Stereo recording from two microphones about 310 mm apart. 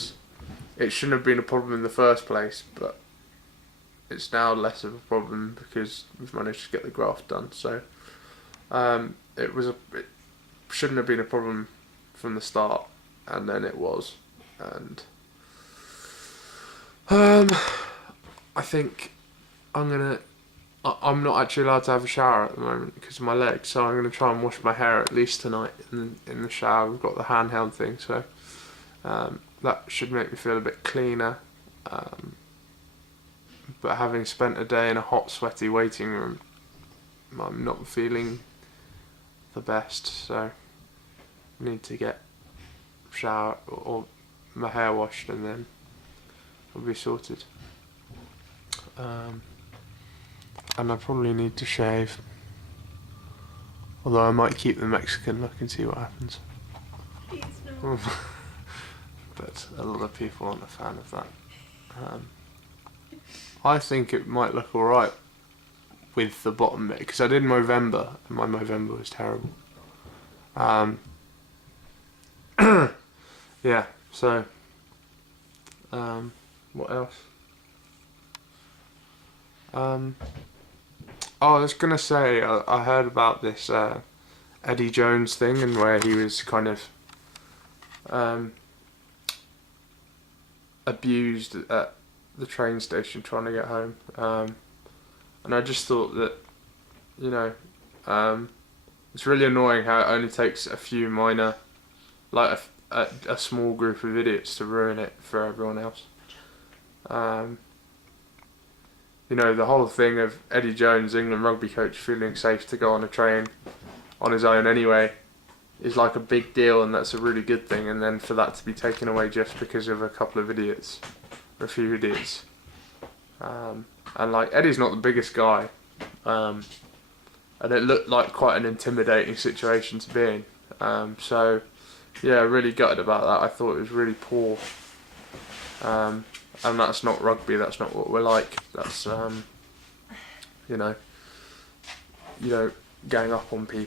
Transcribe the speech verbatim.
it shouldn't have been a problem in the first place, but it's now less of a problem because we've managed to get the graft done. So um, it was a, it shouldn't have been a problem from the start, and then it was, and um, I think I'm gonna. I, I'm not actually allowed to have a shower at the moment because of my legs, so I'm gonna try and wash my hair at least tonight in the, in the shower. We've got the handheld thing, so um, that should make me feel a bit cleaner. Um, but having spent a day in a hot, sweaty waiting room, I'm not feeling the best, so I need to get shower or my hair washed, and then I'll be sorted. Um, and I probably need to shave, although I might keep the Mexican look and see what happens. Please no. But a lot of people aren't a fan of that. Um, I think it might look alright with the bottom bit, because I did Movember, and my Movember was terrible. Um, yeah, so, um, what else? Um, oh, I was going to say, I, I heard about this uh, Eddie Jones thing, and where he was kind of um, abused at the train station trying to get home. Um, and I just thought that, you know, um, it's really annoying how it only takes a few minor, like a, a, a small group of idiots to ruin it for everyone else. Um, you know, the whole thing of Eddie Jones, England rugby coach, feeling safe to go on a train on his own anyway, is like a big deal, and that's a really good thing. And then for that to be taken away just because of a couple of idiots, or a few idiots. Um, and like, Eddie's not the biggest guy, um, and it looked like quite an intimidating situation to be in. Um, so yeah, really gutted about that. I thought it was really poor. Um, and that's not rugby, that's not what we're like. That's, um, you know, you don't gang up on people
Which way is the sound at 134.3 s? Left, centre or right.
Left.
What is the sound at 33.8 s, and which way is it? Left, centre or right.
Speech, centre.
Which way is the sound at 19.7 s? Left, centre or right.
Centre.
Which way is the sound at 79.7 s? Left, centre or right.
Centre.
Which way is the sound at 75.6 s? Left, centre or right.
Centre.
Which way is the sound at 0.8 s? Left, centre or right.
Centre.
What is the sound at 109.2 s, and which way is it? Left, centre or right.
Speech, centre.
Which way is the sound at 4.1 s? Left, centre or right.
Centre.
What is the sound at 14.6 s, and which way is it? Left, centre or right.
Speech, centre.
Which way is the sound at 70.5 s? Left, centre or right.
Centre.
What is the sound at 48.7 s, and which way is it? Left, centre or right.
Computer keyboard, centre.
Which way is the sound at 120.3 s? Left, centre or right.
Centre.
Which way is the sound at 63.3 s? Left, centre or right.
Centre.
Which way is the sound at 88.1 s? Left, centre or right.
Centre.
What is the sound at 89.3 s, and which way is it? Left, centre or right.
Finger snapping, centre.